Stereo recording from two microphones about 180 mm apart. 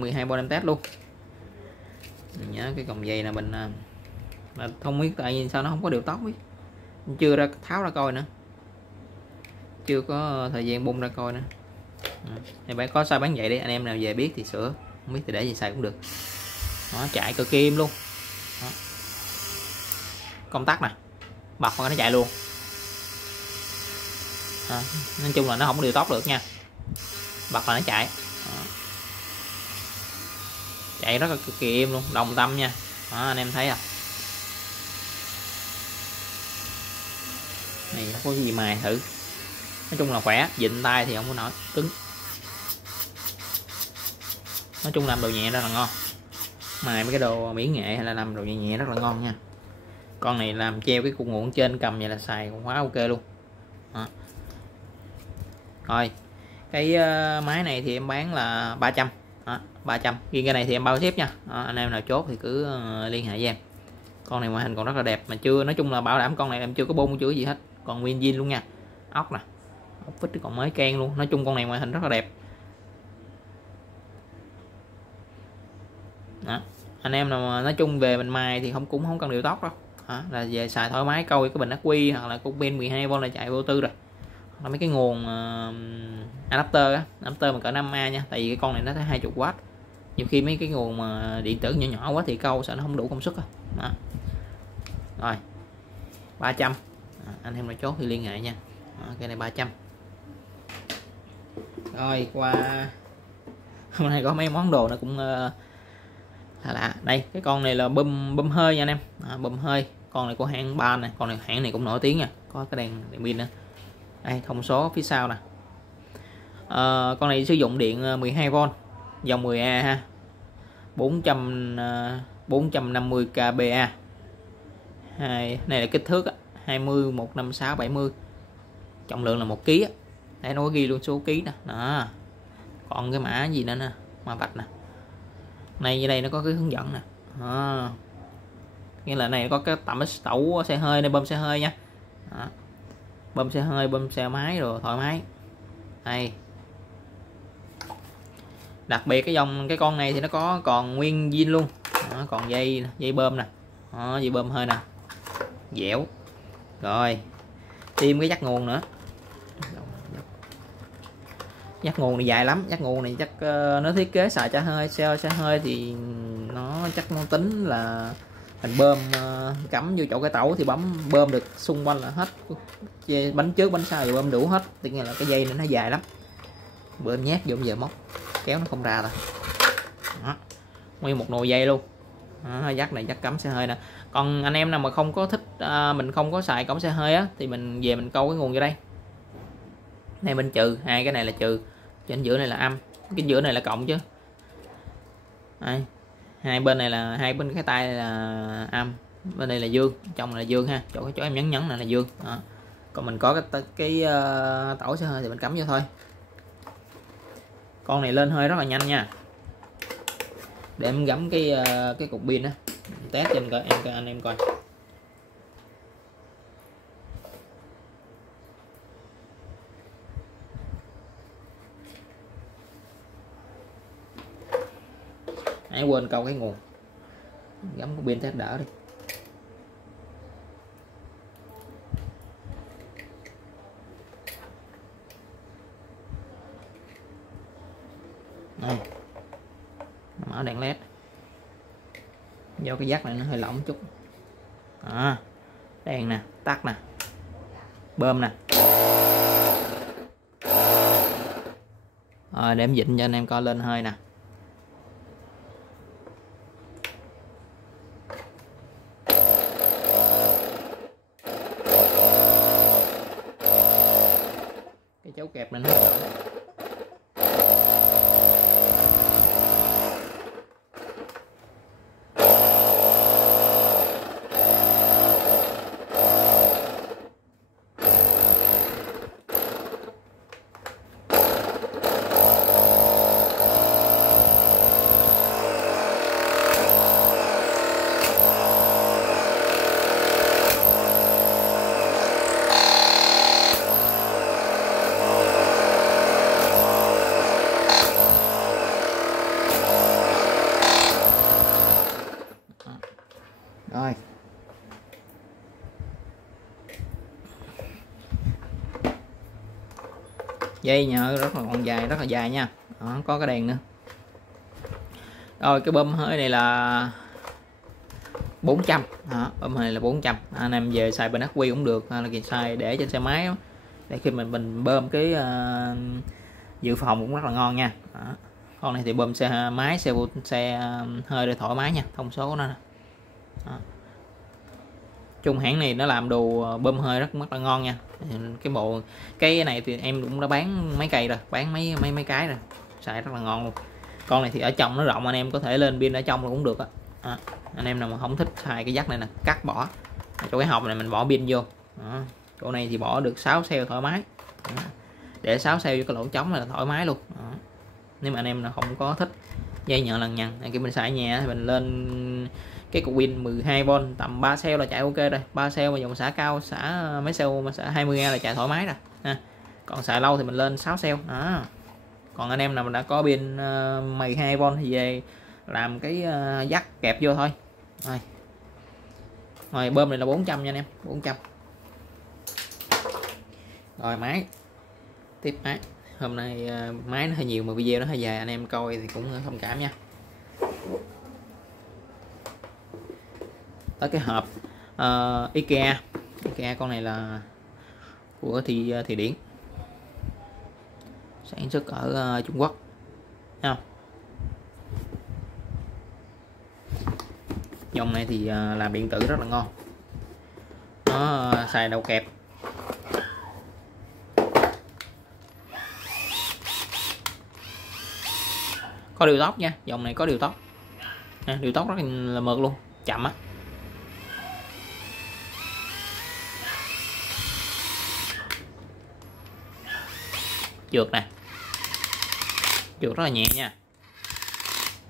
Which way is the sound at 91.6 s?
5° left (ahead or behind).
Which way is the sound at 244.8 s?
15° right (ahead or behind).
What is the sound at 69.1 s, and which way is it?
Speech, 5° left (ahead or behind).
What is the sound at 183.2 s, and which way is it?
A man's voice, 10° right (ahead or behind).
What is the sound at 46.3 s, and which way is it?
Speech, centre (ahead or behind).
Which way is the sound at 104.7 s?
15° left (ahead or behind).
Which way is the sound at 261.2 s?
5° left (ahead or behind).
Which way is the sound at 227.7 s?
20° right (ahead or behind).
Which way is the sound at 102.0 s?
45° right (ahead or behind).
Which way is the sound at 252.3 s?
60° left (ahead or behind).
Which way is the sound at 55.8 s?
Centre (ahead or behind).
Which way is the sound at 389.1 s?
25° right (ahead or behind).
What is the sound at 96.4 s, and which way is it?
Speech, 10° left (ahead or behind).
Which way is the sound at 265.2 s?
20° right (ahead or behind).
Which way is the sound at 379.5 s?
Centre (ahead or behind).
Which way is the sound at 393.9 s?
10° right (ahead or behind).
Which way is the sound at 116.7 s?
5° left (ahead or behind).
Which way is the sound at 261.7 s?
10° right (ahead or behind).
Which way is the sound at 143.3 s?
10° left (ahead or behind).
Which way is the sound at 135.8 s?
Centre (ahead or behind).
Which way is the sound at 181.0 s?
Centre (ahead or behind).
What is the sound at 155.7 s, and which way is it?
Speech, 5° right (ahead or behind).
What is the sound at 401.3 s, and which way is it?
Speech, 5° left (ahead or behind).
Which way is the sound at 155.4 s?
15° right (ahead or behind).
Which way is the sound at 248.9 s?
10° right (ahead or behind).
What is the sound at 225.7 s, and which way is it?
Speech, 25° right (ahead or behind).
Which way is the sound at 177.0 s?
15° right (ahead or behind).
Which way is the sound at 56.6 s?
10° right (ahead or behind).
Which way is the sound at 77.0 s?
Centre (ahead or behind).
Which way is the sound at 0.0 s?
5° right (ahead or behind).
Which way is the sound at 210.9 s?
30° right (ahead or behind).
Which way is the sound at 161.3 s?
5° right (ahead or behind).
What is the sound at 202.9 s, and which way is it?
Speech, 20° right (ahead or behind).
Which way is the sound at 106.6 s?
Centre (ahead or behind).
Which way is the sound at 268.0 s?
5° right (ahead or behind).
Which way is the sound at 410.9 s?
Centre (ahead or behind).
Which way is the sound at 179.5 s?
15° right (ahead or behind).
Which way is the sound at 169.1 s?
20° right (ahead or behind).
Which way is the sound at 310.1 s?
5° right (ahead or behind).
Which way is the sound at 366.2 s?
10° right (ahead or behind).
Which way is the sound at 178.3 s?
20° right (ahead or behind).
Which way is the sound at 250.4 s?
10° right (ahead or behind).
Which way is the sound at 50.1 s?
Centre (ahead or behind).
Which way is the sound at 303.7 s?
15° right (ahead or behind).